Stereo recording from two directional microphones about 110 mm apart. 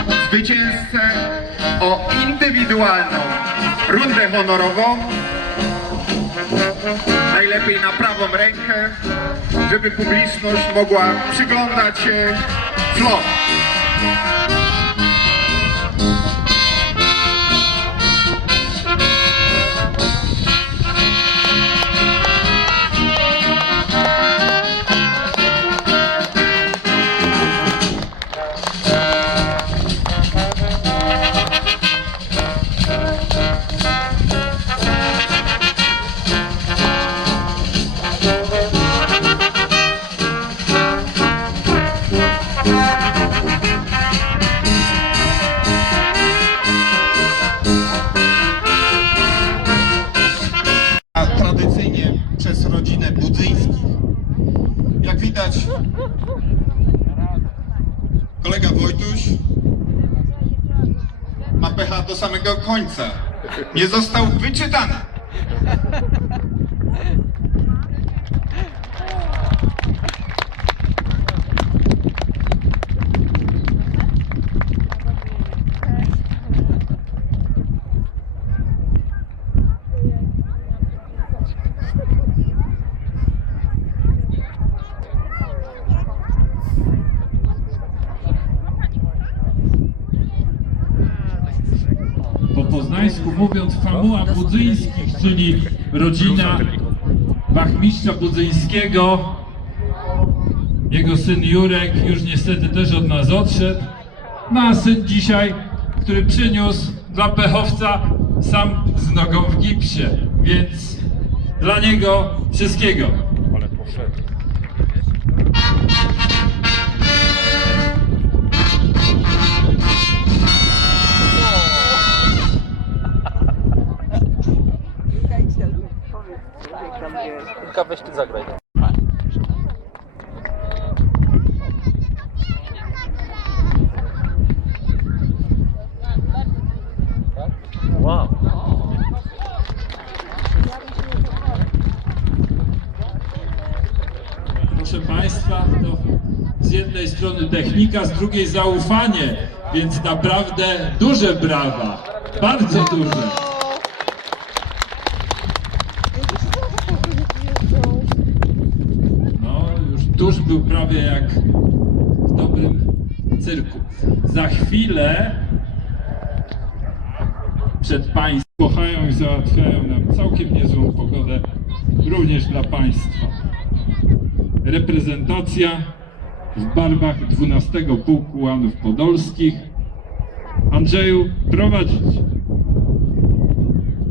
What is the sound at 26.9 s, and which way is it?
Music, 30° left (ahead or behind).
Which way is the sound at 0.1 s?
45° right (ahead or behind).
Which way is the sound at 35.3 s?
Centre (ahead or behind).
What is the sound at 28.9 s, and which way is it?
Music, 20° left (ahead or behind).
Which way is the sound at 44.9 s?
35° left (ahead or behind).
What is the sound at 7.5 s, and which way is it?
Music, 35° left (ahead or behind).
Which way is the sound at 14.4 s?
40° right (ahead or behind).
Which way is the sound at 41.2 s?
40° left (ahead or behind).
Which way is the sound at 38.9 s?
40° left (ahead or behind).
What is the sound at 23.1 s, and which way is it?
Music, 45° right (ahead or behind).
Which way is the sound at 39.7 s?
5° right (ahead or behind).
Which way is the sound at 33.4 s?
40° left (ahead or behind).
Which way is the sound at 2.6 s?
30° left (ahead or behind).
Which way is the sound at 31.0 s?
25° left (ahead or behind).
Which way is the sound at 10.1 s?
30° left (ahead or behind).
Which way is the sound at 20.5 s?
45° right (ahead or behind).